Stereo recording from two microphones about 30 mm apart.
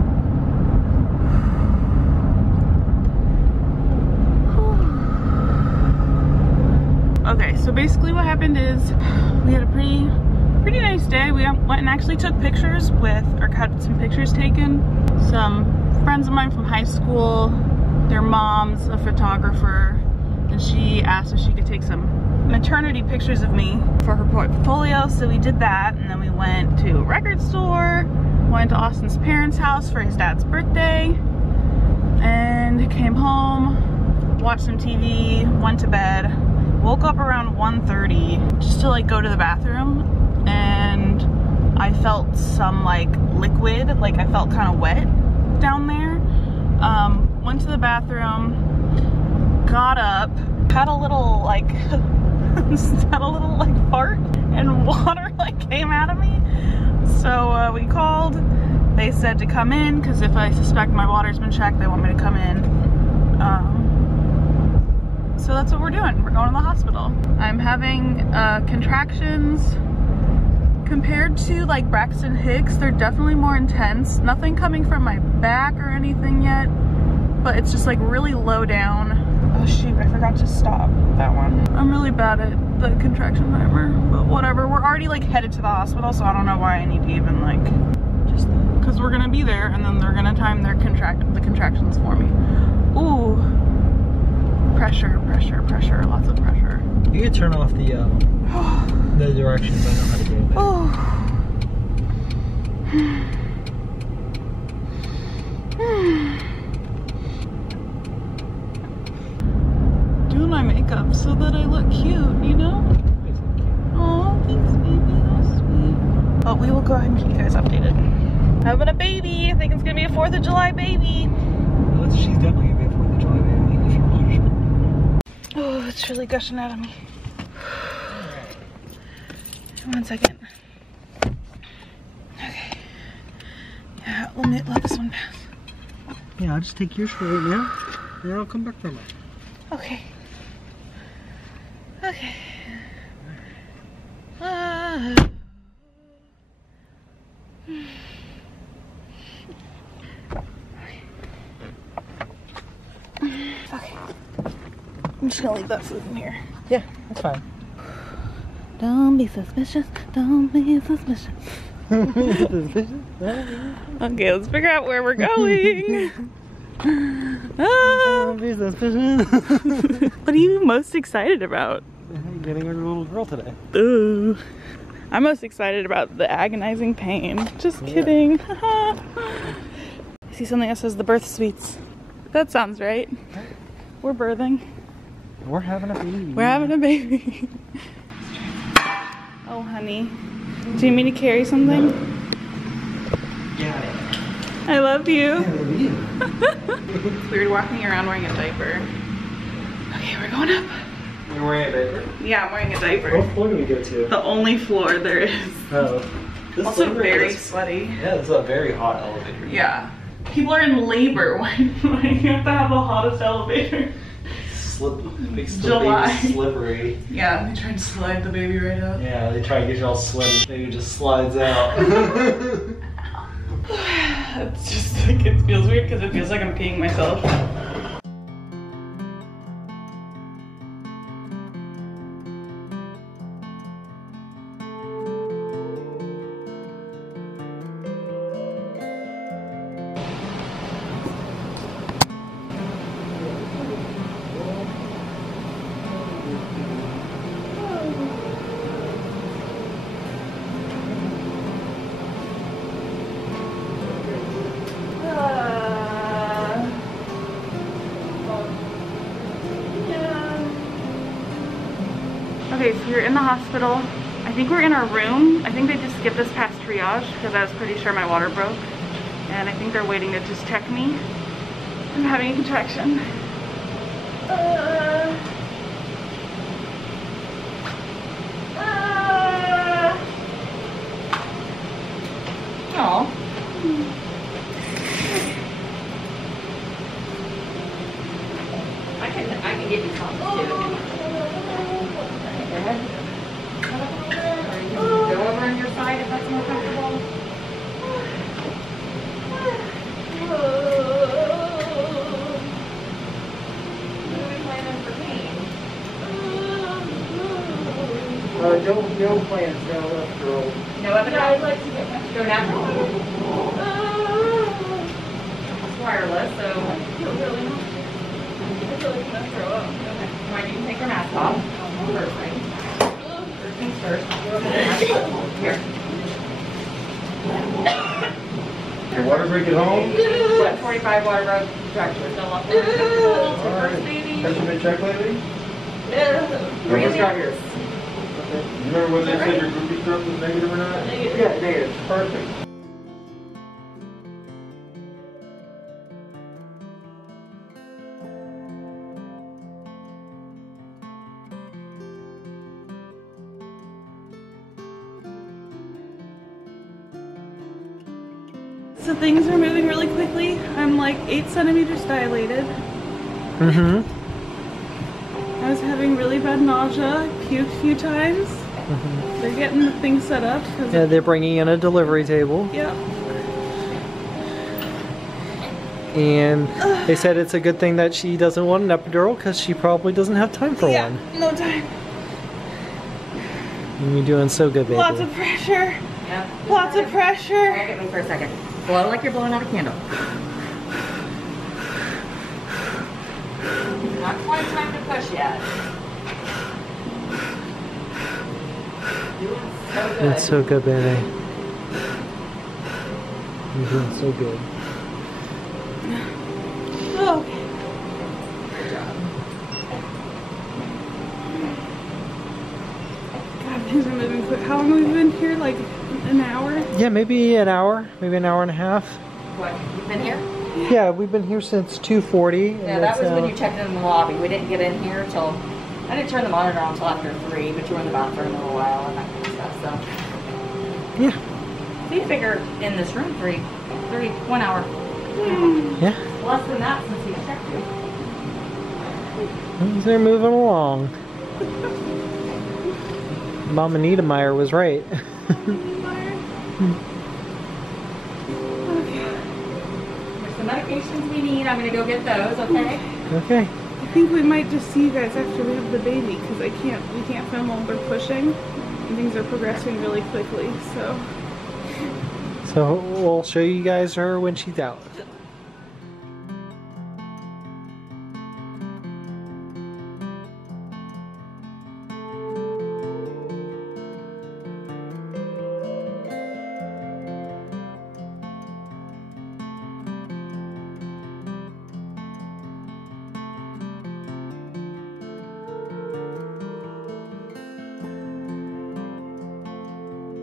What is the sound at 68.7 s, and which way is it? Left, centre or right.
Speech, right.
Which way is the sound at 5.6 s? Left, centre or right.
Right.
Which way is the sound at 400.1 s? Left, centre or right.
Right.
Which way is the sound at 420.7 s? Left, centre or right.
Right.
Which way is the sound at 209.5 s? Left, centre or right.
Centre.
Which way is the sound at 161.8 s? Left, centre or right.
Right.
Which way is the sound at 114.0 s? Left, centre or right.
Centre.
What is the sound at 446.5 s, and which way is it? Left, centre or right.
Speech, right.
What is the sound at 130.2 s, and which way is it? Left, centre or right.
Speech, left.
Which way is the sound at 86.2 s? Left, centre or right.
Centre.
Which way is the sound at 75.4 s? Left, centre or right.
Right.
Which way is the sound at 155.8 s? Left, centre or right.
Centre.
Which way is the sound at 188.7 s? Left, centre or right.
Centre.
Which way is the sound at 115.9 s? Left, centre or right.
Centre.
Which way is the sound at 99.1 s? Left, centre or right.
Left.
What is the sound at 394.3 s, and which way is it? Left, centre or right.
Speech, centre.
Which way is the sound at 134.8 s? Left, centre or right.
Centre.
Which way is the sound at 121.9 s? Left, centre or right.
Left.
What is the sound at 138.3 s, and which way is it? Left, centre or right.
Speech, left.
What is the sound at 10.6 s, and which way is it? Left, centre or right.
Speech, centre.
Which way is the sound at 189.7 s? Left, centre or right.
Centre.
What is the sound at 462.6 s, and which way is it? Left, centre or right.
Speech, centre.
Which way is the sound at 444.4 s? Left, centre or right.
Right.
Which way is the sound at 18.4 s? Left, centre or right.
Centre.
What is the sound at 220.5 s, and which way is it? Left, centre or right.
A man's voice, centre.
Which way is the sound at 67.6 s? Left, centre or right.
Right.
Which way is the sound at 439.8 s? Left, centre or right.
Right.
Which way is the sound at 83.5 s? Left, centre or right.
Centre.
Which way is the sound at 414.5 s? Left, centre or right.
Right.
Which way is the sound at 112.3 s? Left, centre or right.
Centre.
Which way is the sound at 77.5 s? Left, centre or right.
Right.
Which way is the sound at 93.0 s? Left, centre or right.
Right.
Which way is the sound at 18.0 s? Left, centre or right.
Centre.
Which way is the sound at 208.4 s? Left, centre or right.
Centre.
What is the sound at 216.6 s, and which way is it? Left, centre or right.
Speech, centre.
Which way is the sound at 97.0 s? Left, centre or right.
Left.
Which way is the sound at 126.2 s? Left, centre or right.
Centre.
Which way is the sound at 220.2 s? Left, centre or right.
Left.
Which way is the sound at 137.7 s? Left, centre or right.
Left.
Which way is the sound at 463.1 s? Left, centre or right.
Right.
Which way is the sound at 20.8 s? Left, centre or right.
Centre.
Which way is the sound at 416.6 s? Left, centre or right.
Right.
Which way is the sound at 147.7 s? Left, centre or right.
Centre.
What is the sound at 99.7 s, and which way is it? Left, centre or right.
Speech, centre.